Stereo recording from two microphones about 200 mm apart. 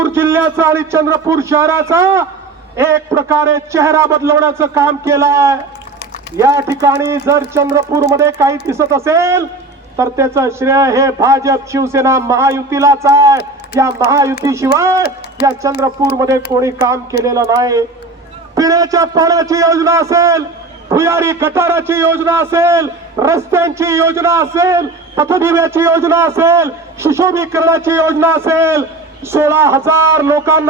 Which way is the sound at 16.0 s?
15° right (ahead or behind).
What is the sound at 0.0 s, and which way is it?
A man's voice, 10° right (ahead or behind).